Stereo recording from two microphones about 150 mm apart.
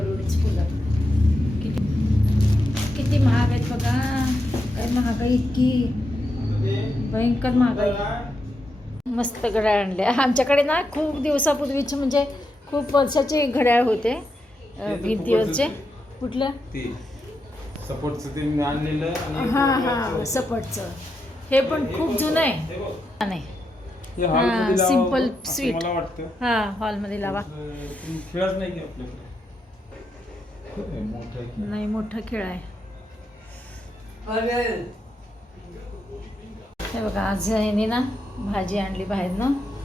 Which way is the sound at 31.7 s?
5° left (ahead or behind).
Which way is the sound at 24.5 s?
5° right (ahead or behind).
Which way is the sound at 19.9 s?
20° left (ahead or behind).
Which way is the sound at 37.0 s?
5° left (ahead or behind).